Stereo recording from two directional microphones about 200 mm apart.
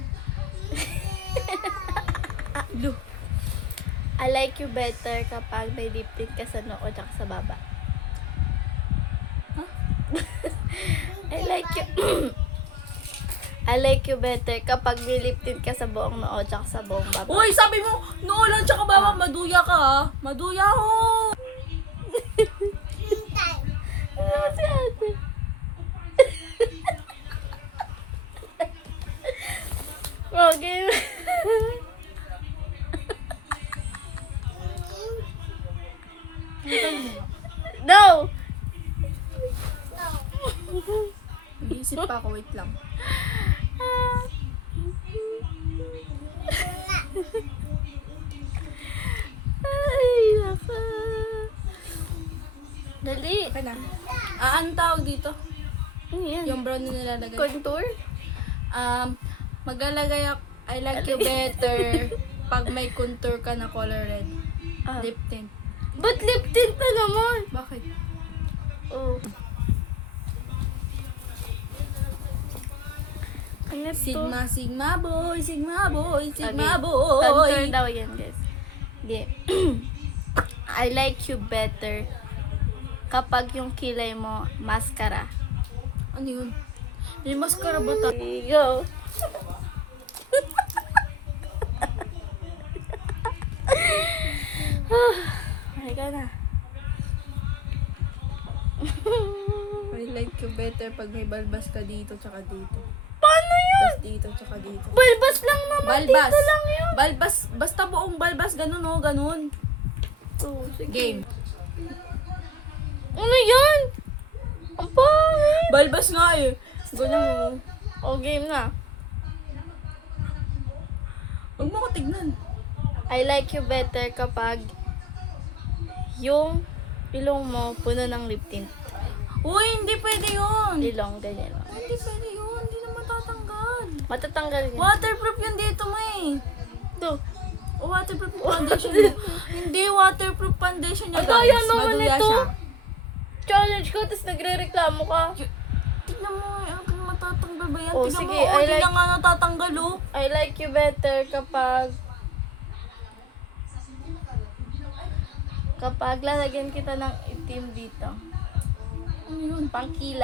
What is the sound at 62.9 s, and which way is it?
Speech, 20° right (ahead or behind).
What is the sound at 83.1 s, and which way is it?
A woman's voice, 5° left (ahead or behind).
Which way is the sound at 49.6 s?
10° left (ahead or behind).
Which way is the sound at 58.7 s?
25° right (ahead or behind).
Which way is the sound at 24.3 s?
5° right (ahead or behind).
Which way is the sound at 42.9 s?
10° left (ahead or behind).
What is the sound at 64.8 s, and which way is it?
Speech, 10° left (ahead or behind).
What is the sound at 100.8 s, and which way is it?
A woman's voice, 20° right (ahead or behind).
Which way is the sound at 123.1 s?
Centre (ahead or behind).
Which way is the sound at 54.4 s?
25° right (ahead or behind).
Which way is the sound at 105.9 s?
25° right (ahead or behind).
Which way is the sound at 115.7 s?
25° right (ahead or behind).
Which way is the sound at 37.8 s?
Centre (ahead or behind).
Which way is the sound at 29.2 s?
Centre (ahead or behind).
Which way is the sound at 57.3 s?
10° left (ahead or behind).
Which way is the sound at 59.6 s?
25° right (ahead or behind).